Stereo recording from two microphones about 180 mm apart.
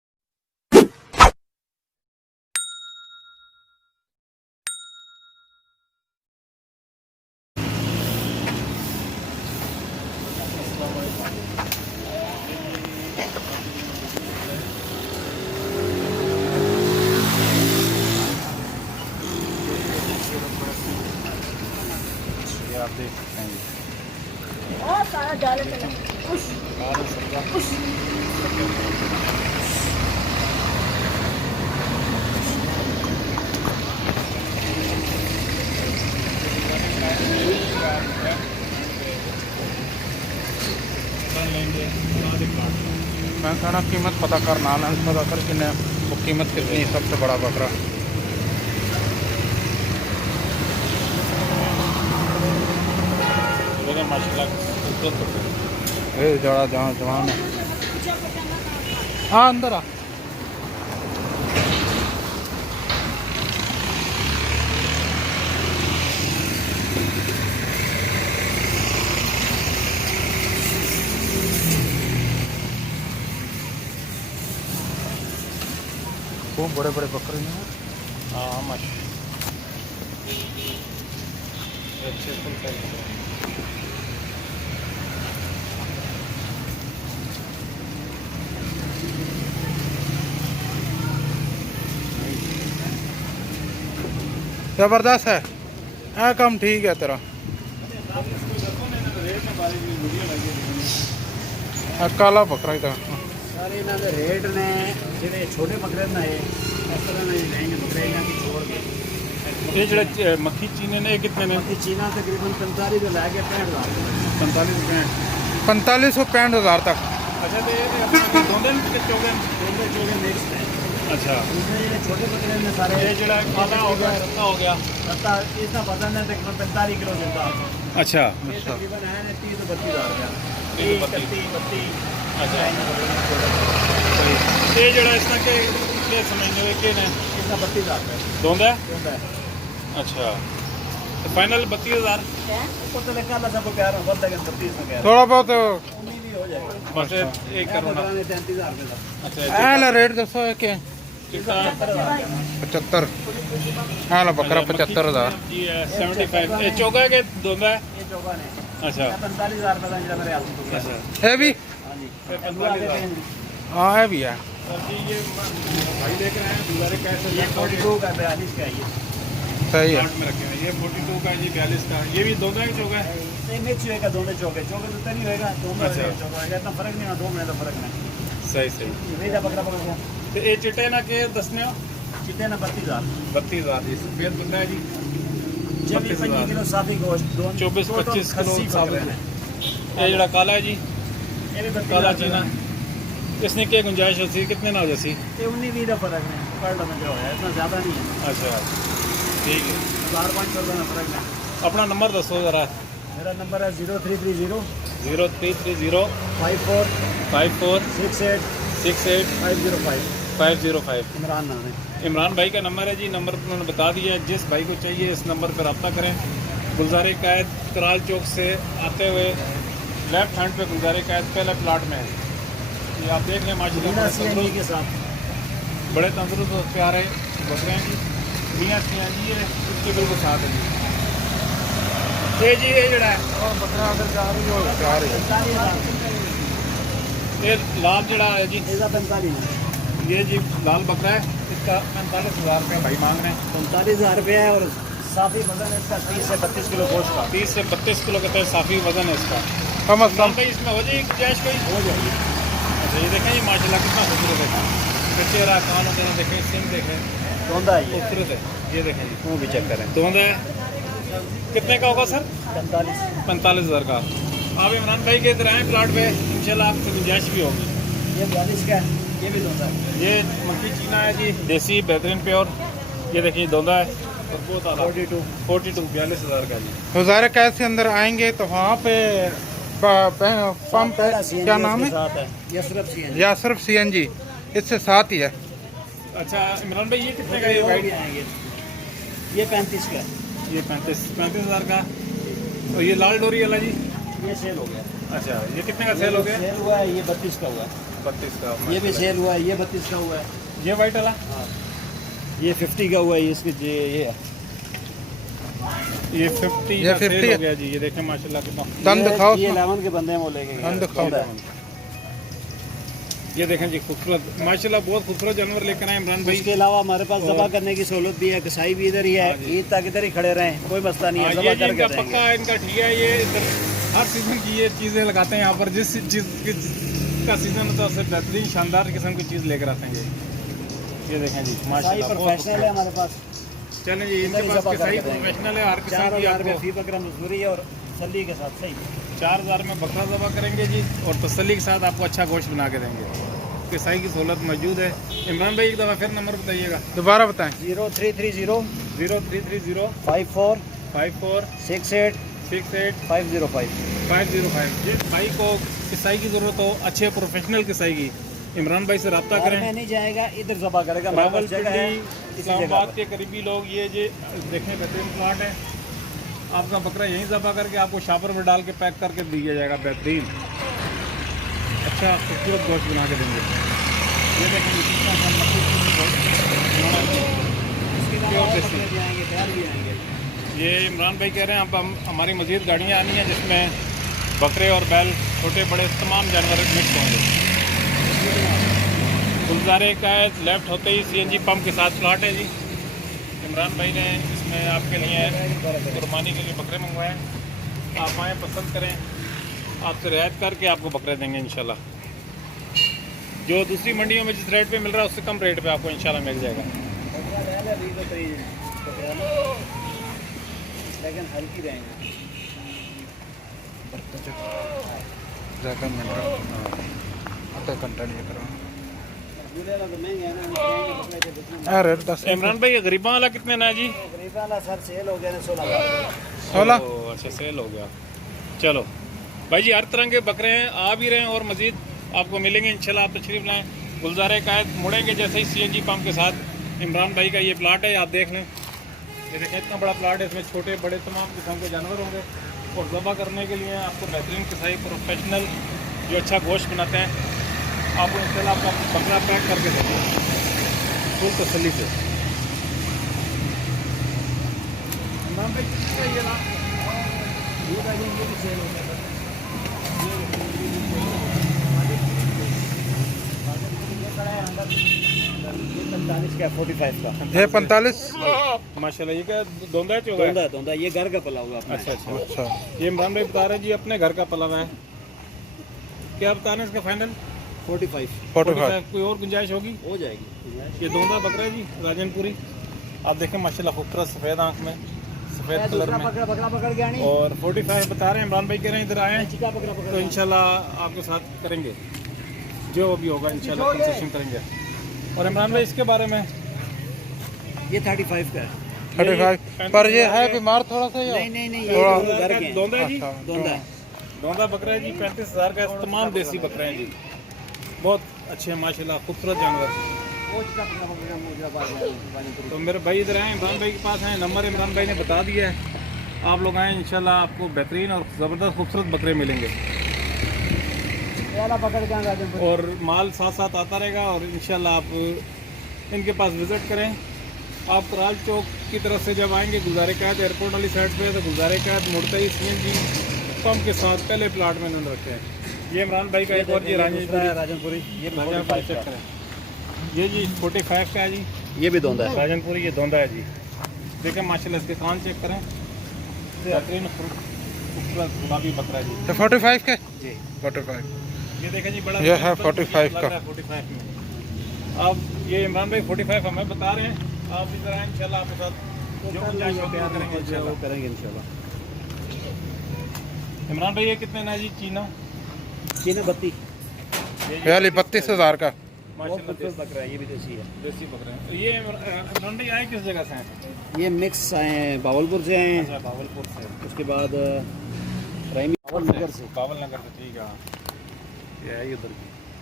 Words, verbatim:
आप देख सकते हैं और सारा डाले चला उस उस मैं कहना कीमत पता करना ना पता कर कि वो कीमत कितनी सबसे बड़ा बकरा माशाल्लाह जड़ा जहाँ जवान है हाँ अंदर आ वो बड़े बड़े बकरे हैं हाँ माशाल्लाह अच्छे फुल साइज जबरदस्त है आ काम ठीक है तेरा काला बकरा ही था सारे इन्हों के रेट ने जो छोटे बकरे ना है इस तरह महंगे बकरे इन्हों की छोड़ के ये जो मक्खी चीने ने कितने में मक्खी चीना तकरीबन पैंतालीस से लैके पैंठ हज़ार पैंतालीस सौ पैंठ पैंतालीस सौ पैंठ हज़ार तक अच्छा तो दोनों चौगे दोनों चौगे मिक्स है अच्छा छोटे बकरे ने सारे ये जो काला हो गया रत्ता हो गया रत्ता इसका वजन है तकरीबन पैंतालीस किलो देता अच्छा तकरीबन है ना तीस बत्तीस हज़ार का इकतीस बत्तीस अच्छा ये जो इसका के के समझने में के ने इसका बत्तीस हज़ार का दोंदा दोंदा अच्छा तो फाइनल बत्तीस हज़ार को तो लेकर अल्लाह सबको प्यार हो बंदा के बत्तीस में कह थोड़ा बहुत उम्मीद ही हो जाएगा बस एक करना तैंतीस हज़ार का अच्छा एला रेट दसो के पचहत्तर हाँ लो बकरा पचहत्तर हज़ार सेवेंटी फाइव ये चौगा के दोंदा है ये चौगा ने अच्छा पैंतालीस हज़ार रुपये का मेरे हाथ में ये भी हाँ है भैया ये भाई लेकर आए हैं कैसे ये फोर्टी टू का बयालीस का ये सही है में रखे हैं ये फोर्टी टू का ये बयालीस का ये भी दोनों ही चौका है सेम ही चौका दोनों चौके चौके तो नहीं होएगा दोनों चौका इतना फर्क नहीं है दो मिनट का फर्क नहीं सही सही रेजा पकड़ा पकड़ा तो ये चिट्टे ना के दसने हो चिट्टे ना बत्तीस हज़ार बत्तीस हज़ार ये सफेद बंदा है जी चौबीस किलो साफी गोश्त चौबीस पच्चीस किलो साफी ये जड़ा काला है जी ये भी काला चीना इसने क्या गुंजाइश होती कितने ना हो जैसी ये उन्नीस बीस का फर्क नहीं पर में जो है इतना ज़्यादा नहीं है अच्छा ठीक है हज़ार पाँच सौ रुपये फर्क नहीं अपना नंबर दसो ज़रा मेरा नंबर है zero three three zero zero three three zero five four five four six eight six eight five zero five five zero five Imran नाम है इमरान भाई का नंबर है जी नंबर उन्होंने बता दिया है जिस भाई को चाहिए इस नंबर पर रब्ता करें गुलज़ार कैद कराल चौक से आते हुए लेफ्ट हैंड पे गुलज़ार कैद पहले प्लाट में है ये आप देख लें माशाल्लाह के साथ बड़े तंदुरुस्त और प्यारे बकरे हैं जी मियाँ सियाँ जी ये उसके बिल्कुल साथ है जी ये जी ये जड़ा है और बकरा अगर जा रही हो जा रही है ये लाल जड़ा है जी पैंतालीस ये जी लाल बकरा है इसका पैंतालीस हज़ार रुपया भाई मांग रहे हैं पैंतालीस हज़ार रुपया है और साफ़ी वज़न है इसका तीस से बत्तीस किलो गोश्त का तीस से बत्तीस किलो का साफ़ी वज़न है इसका कम अज़ कम इसमें हो जाएगी गुंजाइश कोई हो जाएगी अच्छा ये देखें ये माशाल्लाह कितना खूबसूरत है चेहरा कान होते हैं देखें सिंग देखें धोंदा है खूबसूरत है ये देखें जी वो भी चेक करें धोंदा है कितने का होगा सर पैंतालीस पैंतालीस हज़ार का आप इमरान भाई के इधर आएँ प्लाट पे इंशाल्लाह आपसे गुंजाइश भी होगी ये बयालीस का है ये भी धोंदा है ये मक्खी चीना है जी देसी बेहतरीन प्योर ये देखिए धोंदा है और बहुत आला फोर्टी टू फोर्टी टू बयालीस हज़ार का जी गुलज़ार कैद से अंदर आएंगे तो वहाँ पे पंप क्या नाम है यासरफ सी एन जी इससे साथ ही है अच्छा इमरान भाई ये कितने का ये वाइट ये ये पैंतीस का ये पैंतीस पैंतीस हज़ार का और ये लाल डोरी वाला जी ये सेल हो गया अच्छा ये कितने का सेल हो गया सेल हुआ है ये बत्तीस का हुआ है बत्तीस का ये भी सेल हुआ है ये बत्तीस का हुआ है ये वाइट वाला हाँ ये फिफ्टी का हुआ है इसके ये ये ये फिफ्टी ये फिफ्टी हो गया जी। ये देखें माशाल्लाह कितना तन दिखाओ। ये इलेवन के बंदे वो लेंगे तन दिखाओ। ये देखें जी खूबसूरत माशाल्लाह बहुत खूबसूरत जानवर लेकर आए इमरान भाई। इसके अलावा हमारे पास ज़बह करने की सहूलत भी है। कसाई भी इधर ही है। ईद तक इधर ही खड़े रहें, कोई मसला नहीं है। ज़बह करके पक्का इनका ठीक है। ये हर सीजन की ये चीज़ें लगाते हैं यहाँ पर। जिस चीज़ का सीजन होता है उससे बेहतरीन शानदार किस्म की चीज़ लेकर आते हैं। ये देखें जी माशाल्लाह प्रोफेशनल है हमारे पास। चलें जी इनके पास कसाई प्रोफेशनल है। हर किस्म की आपको फी बकरा मजदूरी है और तसल्ली के साथ सही चार हज़ार में बकरा ज़बह करेंगे जी और तसल्ली के साथ आपको अच्छा गोश्त बना के देंगे। कसाई की सहूलत मौजूद है। इमरान भाई एक दफ़ा फिर नंबर बताइएगा, दोबारा बताएं। Zero three three zero zero three three zero five four five four six eight six eight five zero five five zero five जिस भाई को कसाई की ज़रूरत हो, अच्छे प्रोफेशनल कसाई की, इमरान भाई से रब्ता करें। नहीं जाएगा इधर ज़बह करेगा। इस्लामाबाद के करीबी लोग ये जो देखने बेहतरीन प्लाट है। आपका बकरा यहीं ज़बह करके आपको शापर में डाल के पैक करके दिया जाएगा। बेहतरीन अच्छा खूबसूरत गोश्त बना के देंगे। ये देखें ये इमरान भाई कह रहे हैं अब हम हमारी मज़ीद गाड़ियाँ आनी हैं जिसमें बकरे और बैल छोटे बड़े तमाम जानवर मिक्स होंगे। गुलजारे का लेफ्ट होते ही सीएनजी पंप के साथ प्लाट है जी। इमरान भाई ने इसमें आपके लिए कुर्बानी के लिए बकरे मंगवाए हैं। आप आएँ पसंद करें, आपसे रियायत करके आपको बकरे देंगे इंशाल्लाह। जो दूसरी मंडियों में जिस रेट पे मिल रहा है उससे कम रेट पे आपको इंशाल्लाह मिल जाएगा। लेकिन हल्की रहेंगे। इमरान भाई गरीबा वाला कितने ना जी? गरीबा वाला सर सेल हो गया सोलह सोलह अच्छा सेल हो गया। चलो भाई जी हर तरह के बकरे हैं, आ भी रहे हैं और मज़ीद आपको मिलेंगे इंशाल्लाह। आप तशरीफ लाएँ। गुलजारे कायद मुड़ेंगे जैसे ही सीएनजी पंप के साथ इमरान भाई का ये प्लाट है, आप देख लें। ये देखें इतना बड़ा प्लाट है, इसमें छोटे बड़े तमाम किस्म के जानवर होंगे और ज़बह करने के लिए आपको बेहतरीन कसाई प्रोफेशनल जो अच्छा गोश्त बनाते हैं आपको इंशाल्लाह आपका बकरा पैक करके देंगे फुल तसल्ली से। इमरान भाई ये ना पैंतालीस का फोर्टी फाइव का है पैंतालीस माशाल्लाह। ये क्या दोंदा है? दोंदा दोंदा ये घर का पला हुआ। अच्छा अच्छा अच्छा ये इमरान भाई बता रहे हैं जी अपने घर का पला हुआ है। क्या बता रहे हैं इसका final? Forty five forty five कोई और गुंजाइश होगी? हो जाएगी। ये दोंदा बकरा है जी राजनपुरी। आप देखें माशाल्लाह खूबसूरत सफ़ेद आँख में सफ़ेद कलर में बकरा पकड़ गया नहीं। और फोर्टी फाइव बता रहे हैं इमरान भाई कह रहे हैं इधर आए तो इंशाल्लाह आपके साथ करेंगे जो भी होगा इंशाल्लाह कंसेशन करेंगे। और इमरान भाई इसके बारे में ये थर्टी फाइव का है। थर्टी फाइव पर ये है बीमार थोड़ा सा? नहीं नहीं नहीं दोंदा है जी। दोंदा दोंदा बकरा है जी। पैंतीस हज़ार का तमाम देसी बकरे हैं जी। बहुत अच्छे माशाल्लाह खूबसूरत जानवर। तो मेरे भाई इधर आए इमरान भाई के पास हैं। नंबर इमरान भाई ने बता दिया है। आप लोग आएँ इंशाल्लाह आपको बेहतरीन और ज़बरदस्त खूबसूरत बकरे मिलेंगे और माल साथ साथ आता रहेगा। और इंशाल्लाह आप इनके पास विज़िट करें। आप कराल चौक की तरफ से जब आएंगे गुलजारे कायद एयरपोर्ट वाली साइड पे तो गुलजारे कायद मुड़ते ही सीएनजी पंप के साथ पहले प्लाट में इन्होंने रखे हैं। ये इमरान भाई का एक और जी राजनपुरी राजनपुरी ये चेक करें। ये जी फोर्टी फाइव का है जी। ये भी दोंदा है राजनपुरी। ये दोंदा है जी। देखें माशाल्लाह इसके कान चेक करें। बेहतरीन खूबसूरत गुलाबी बकरा जी। फोर्टी फाइव का जी फोर्टी फाइव ये देखें जी बड़ा ये है फोर्टी फाइव का। फोर्टी फाइव में अब ये इमरान भाई फोर्टी फाइव हमें बता रहे हैं। आप इधर आए इंशाल्लाह आपके साथ जो गुंजाइश करेंगे इंशाल्लाह करेंगे इंशाल्लाह। इमरान भाई ये कितने ना जी? चीना चीना बत्तीस बयालीस बत्तीस हज़ार का माशाल्लाह बकरा है। ये भी देसी है देसी बकरा है। तो ये इमरान भाई आए किस जगह से हैं? ये मिक्स आए हैं बावलपुर से आए हैं। बावलपुर से उसके बाद बावल नगर से बावल नगर से ठीक है ये है उधर की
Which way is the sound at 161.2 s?
10° left (ahead or behind).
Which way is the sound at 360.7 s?
20° left (ahead or behind).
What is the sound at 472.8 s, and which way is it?
Speech, 55° right (ahead or behind).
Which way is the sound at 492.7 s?
60° right (ahead or behind).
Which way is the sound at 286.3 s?
75° right (ahead or behind).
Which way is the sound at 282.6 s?
65° left (ahead or behind).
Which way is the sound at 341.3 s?
75° right (ahead or behind).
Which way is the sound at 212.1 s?
35° left (ahead or behind).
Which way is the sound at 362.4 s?
40° right (ahead or behind).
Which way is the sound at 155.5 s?
35° left (ahead or behind).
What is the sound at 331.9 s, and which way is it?
Speech, 45° left (ahead or behind).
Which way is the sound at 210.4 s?
30° left (ahead or behind).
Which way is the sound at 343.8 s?
80° right.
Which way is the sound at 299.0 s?
45° left (ahead or behind).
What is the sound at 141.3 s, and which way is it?
Speech, 45° left (ahead or behind).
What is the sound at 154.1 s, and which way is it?
Speech, 5° left (ahead or behind).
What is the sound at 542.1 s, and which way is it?
Speech, 45° right (ahead or behind).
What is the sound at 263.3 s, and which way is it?
Speech, 45° left (ahead or behind).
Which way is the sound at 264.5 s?
60° left (ahead or behind).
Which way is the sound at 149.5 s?
10° left (ahead or behind).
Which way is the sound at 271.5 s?
35° left (ahead or behind).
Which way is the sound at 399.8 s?
50° left (ahead or behind).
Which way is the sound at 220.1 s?
25° left (ahead or behind).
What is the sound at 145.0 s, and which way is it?
Speech, 10° left (ahead or behind).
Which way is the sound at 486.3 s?
55° left (ahead or behind).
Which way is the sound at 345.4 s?
70° right (ahead or behind).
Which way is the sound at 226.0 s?
45° left (ahead or behind).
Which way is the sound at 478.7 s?
55° right (ahead or behind).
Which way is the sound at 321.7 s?
40° right (ahead or behind).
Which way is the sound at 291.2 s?
70° right (ahead or behind).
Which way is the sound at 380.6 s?
55° left (ahead or behind).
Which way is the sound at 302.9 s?
50° left (ahead or behind).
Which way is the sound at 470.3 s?
65° left (ahead or behind).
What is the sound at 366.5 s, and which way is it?
Speech, 75° right (ahead or behind).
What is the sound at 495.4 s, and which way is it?
Speech, 65° right (ahead or behind).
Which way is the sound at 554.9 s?
45° right (ahead or behind).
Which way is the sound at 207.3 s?
30° left (ahead or behind).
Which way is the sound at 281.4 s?
10° left (ahead or behind).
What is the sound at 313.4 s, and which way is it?
Speech, 65° right (ahead or behind).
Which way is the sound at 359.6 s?
45° left (ahead or behind).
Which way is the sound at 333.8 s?
70° right (ahead or behind).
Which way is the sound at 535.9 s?
40° right (ahead or behind).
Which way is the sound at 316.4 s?
50° left (ahead or behind).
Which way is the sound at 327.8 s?
70° right (ahead or behind).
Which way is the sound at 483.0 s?
55° right (ahead or behind).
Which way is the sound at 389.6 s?
50° left (ahead or behind).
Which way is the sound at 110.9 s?
50° left (ahead or behind).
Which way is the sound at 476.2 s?
65° right (ahead or behind).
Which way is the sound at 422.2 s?
45° left (ahead or behind).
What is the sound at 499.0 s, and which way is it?
Speech, 10° left (ahead or behind).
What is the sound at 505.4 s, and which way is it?
Speech, 45° right (ahead or behind).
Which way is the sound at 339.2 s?
55° right (ahead or behind).